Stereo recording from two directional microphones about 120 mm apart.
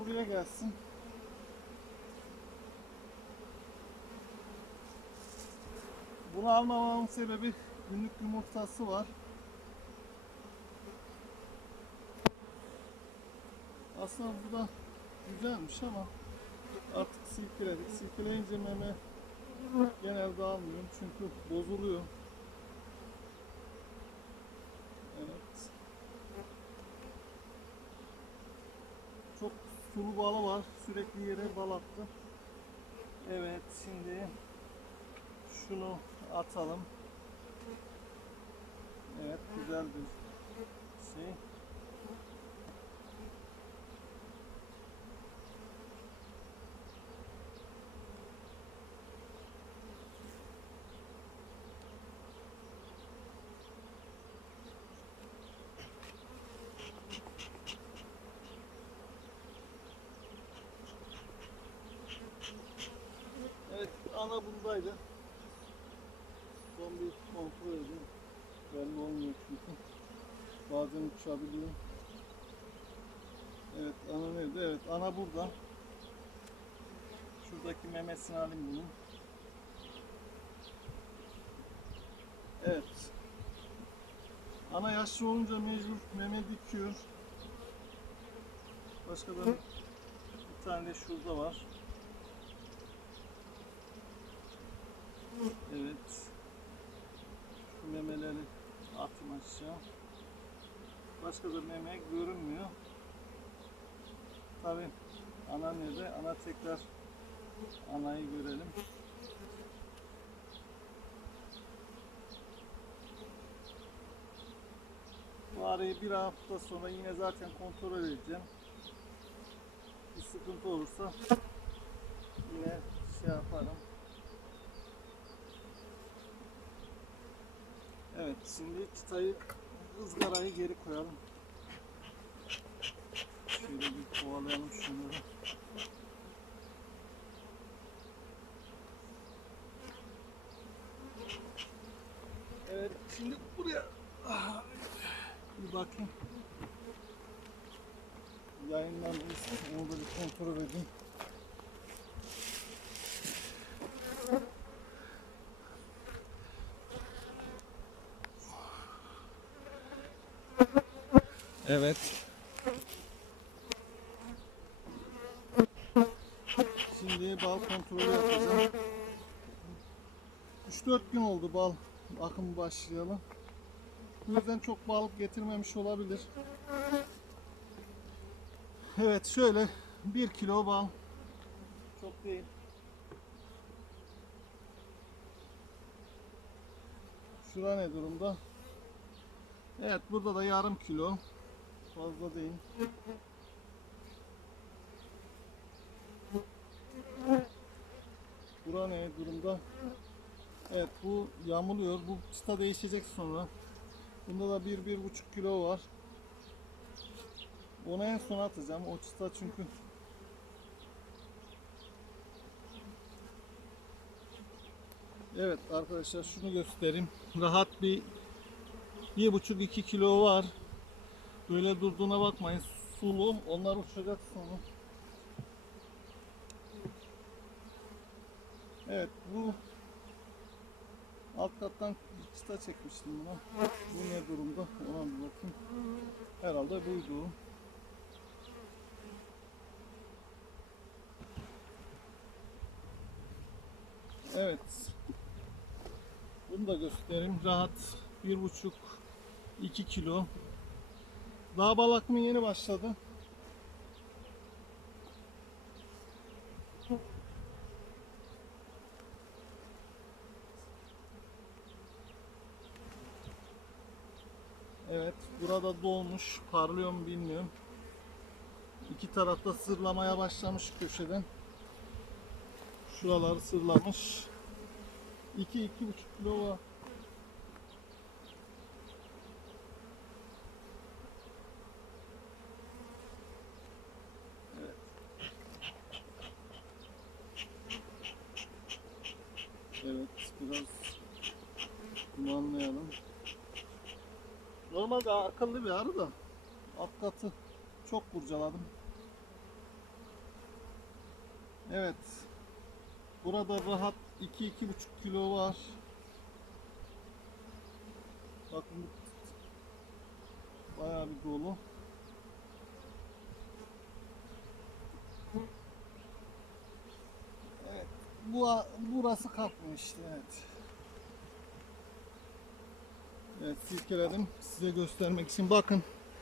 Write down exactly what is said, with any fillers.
Buraya gelsin. Bunu almamamın sebebi günlük yumurtası var. Aslında bu da güzelmiş ama artık silkeledik. Silkeleyince meme genelde almıyorum çünkü bozuluyor. Evet. Çok sulu balı var. Sürekli yere bal attı. Evet, şimdi şunu atalım. Evet, güzel bir şey. Evet, ana bundaydı. Son bir kontrol edeyim. Belli olmuyor çünkü. Bazen uçabiliyor. Evet, ana nerede? Evet, ana burada. Şuradaki memesini alayım bunun. Evet. Ana yaşlı olunca mecbur meme dikiyor. Başka da bir tane de şurada var. Evet. Şu memeleri atayım aşağı. Başka da meme görünmüyor. Tabii ana nerede? Ana tekrar anayı görelim. Bu arayı bir hafta sonra yine zaten kontrol edeceğim. Bir sıkıntı olursa yine şey yaparım. Evet, şimdi çıtayı, ızgarayı geri koyalım. Şöyle bir kovalayalım şunları. Evet, şimdi buraya bir bakayım. Yayından onu da bir kontrol edeyim. Evet. Şimdi bal kontrolü yapacağım. üç dört gün oldu bal akımı başlayalı. Bu yüzden çok balık getirmemiş olabilir. Evet, şöyle bir kilo bal. Çok değil. Şura ne durumda? Evet, burada da yarım kilo. Fazla değil. Bura ne durumda? Evet, bu yamuluyor. Bu çıta değişecek sonra. Bunda da bir bir buçuk kilo var. Onu en son atacağım. O çıta çünkü evet arkadaşlar, şunu göstereyim. Rahat bir bir buçuk iki kilo var. Böyle durduğuna bakmayın. Sulu. Onlar uçacak sonra. Evet, bu alt kattan çıta çekmiştim buna. Bu ne durumda? Ona bir bakayım. Herhalde buydu. Evet. Bunu da göstereyim. Rahat bir buçuk iki kilo. Daha bal akımı yeni başladı. Evet, burada dolmuş. Parlıyor mu bilmiyorum. İki tarafta sırlamaya başlamış köşeden. Şuraları sırlamış. iki iki buçuk kilo var. Evet. Evet, biraz dumanlayalım. Normalde akıllı bir arı da alt katı çok kurcaladım. Evet. Burada rahat iki iki buçuk kilo var. Bakın bayağı bir dolu. Evet. Bu burası kalkmıştı. Evet. Evet, silkeledim size göstermek için. Bakın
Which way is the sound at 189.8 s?
40° left (ahead or behind).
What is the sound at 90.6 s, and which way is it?
Speech, 20° left (ahead or behind).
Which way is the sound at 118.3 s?
15° left (ahead or behind).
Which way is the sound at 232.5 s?
35° left (ahead or behind).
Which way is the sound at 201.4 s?
45° left (ahead or behind).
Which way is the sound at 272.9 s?
90° left.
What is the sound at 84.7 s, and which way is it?
Speech, 35° left (ahead or behind).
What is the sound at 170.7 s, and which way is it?
Speech, 35° left (ahead or behind).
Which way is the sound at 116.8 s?
25° left (ahead or behind).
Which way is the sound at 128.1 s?
25° left (ahead or behind).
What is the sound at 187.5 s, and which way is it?
Speech, 35° left (ahead or behind).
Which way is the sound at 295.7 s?
35° left (ahead or behind).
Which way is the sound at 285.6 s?
5° right (ahead or behind).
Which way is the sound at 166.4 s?
10° left (ahead or behind).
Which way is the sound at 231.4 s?
35° left (ahead or behind).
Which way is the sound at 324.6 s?
60° left (ahead or behind).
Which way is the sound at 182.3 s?
20° left (ahead or behind).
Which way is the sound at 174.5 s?
35° left (ahead or behind).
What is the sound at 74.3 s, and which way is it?
Speech, 35° left (ahead or behind).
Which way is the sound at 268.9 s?
40° left (ahead or behind).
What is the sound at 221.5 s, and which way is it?
Speech, 50° left (ahead or behind).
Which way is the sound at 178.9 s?
35° left (ahead or behind).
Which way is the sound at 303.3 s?
35° left (ahead or behind).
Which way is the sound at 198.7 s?
40° left (ahead or behind).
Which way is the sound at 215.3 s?
35° left (ahead or behind).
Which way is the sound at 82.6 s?
35° left (ahead or behind).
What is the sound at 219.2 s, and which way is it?
Speech, 55° left (ahead or behind).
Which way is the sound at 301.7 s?
35° left (ahead or behind).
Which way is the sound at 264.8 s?
40° left (ahead or behind).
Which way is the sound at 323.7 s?
25° right (ahead or behind).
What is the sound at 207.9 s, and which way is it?
Speech, 35° left (ahead or behind).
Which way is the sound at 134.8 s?
Centre (ahead or behind).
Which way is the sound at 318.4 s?
35° left (ahead or behind).